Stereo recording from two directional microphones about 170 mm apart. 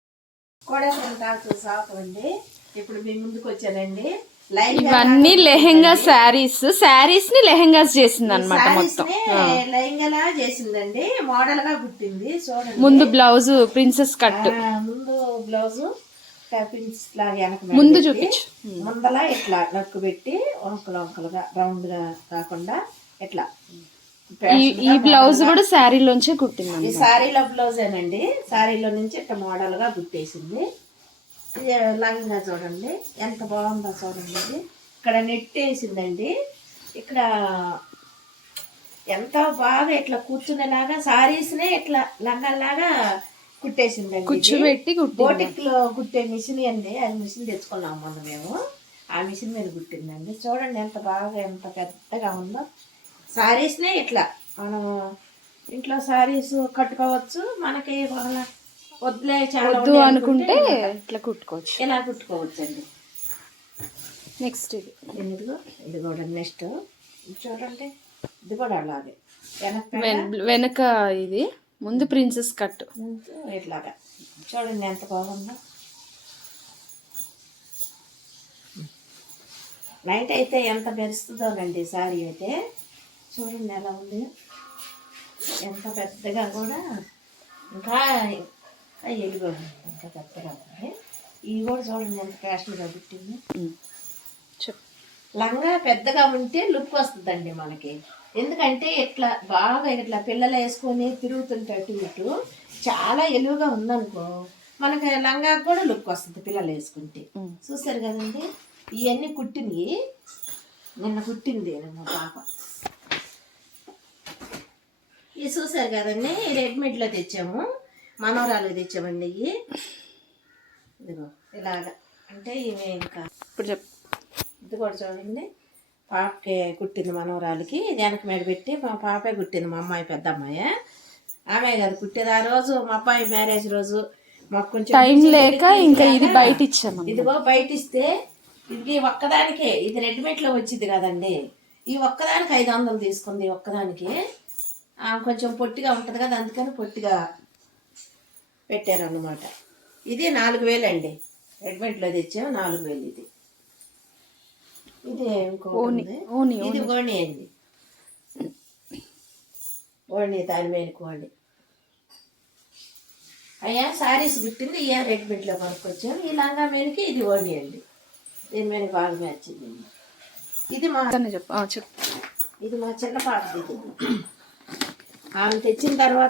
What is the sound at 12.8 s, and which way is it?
A woman's voice, 10° right (ahead or behind).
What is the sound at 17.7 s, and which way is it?
A woman's voice, 15° right (ahead or behind).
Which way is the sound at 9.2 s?
25° right (ahead or behind).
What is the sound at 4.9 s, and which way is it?
A woman's voice, 5° right (ahead or behind).